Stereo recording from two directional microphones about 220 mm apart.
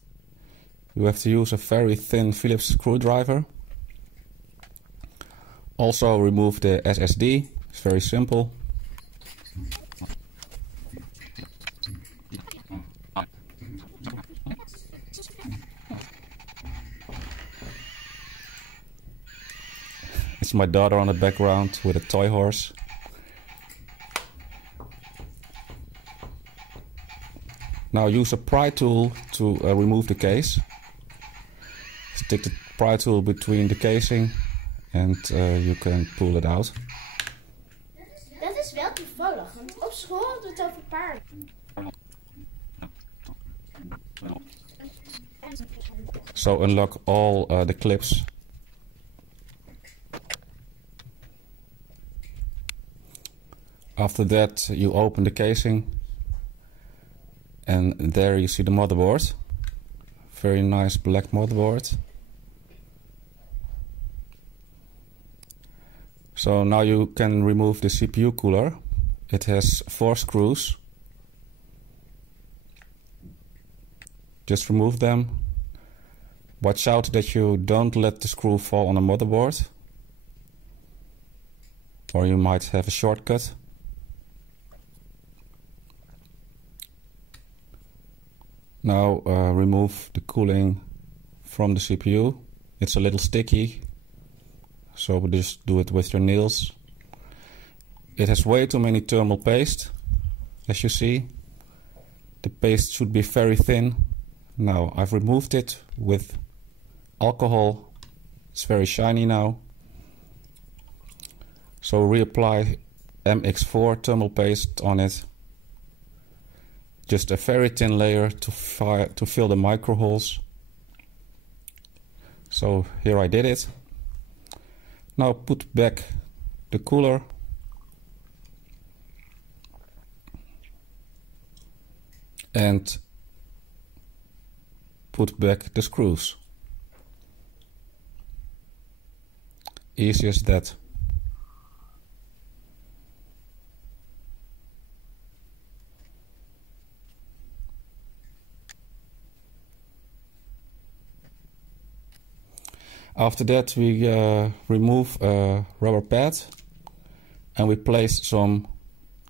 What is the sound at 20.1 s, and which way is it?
Speech, 35° right (ahead or behind).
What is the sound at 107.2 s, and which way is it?
Speech, 35° right (ahead or behind).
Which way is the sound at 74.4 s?
30° right (ahead or behind).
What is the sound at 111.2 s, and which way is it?
Biting, 35° right (ahead or behind).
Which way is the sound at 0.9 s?
35° right (ahead or behind).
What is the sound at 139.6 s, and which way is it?
Speech, 35° right (ahead or behind).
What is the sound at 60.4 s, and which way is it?
Speech, 35° right (ahead or behind).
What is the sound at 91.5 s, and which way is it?
Speech, 30° right (ahead or behind).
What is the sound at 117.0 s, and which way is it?
Speech, 35° right (ahead or behind).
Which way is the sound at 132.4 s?
35° right (ahead or behind).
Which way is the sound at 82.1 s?
35° right (ahead or behind).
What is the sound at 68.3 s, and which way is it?
Speech, 35° right (ahead or behind).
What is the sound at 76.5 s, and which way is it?
Speech, 35° right (ahead or behind).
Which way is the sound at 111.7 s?
35° right (ahead or behind).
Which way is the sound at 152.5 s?
35° right (ahead or behind).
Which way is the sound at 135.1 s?
35° right (ahead or behind).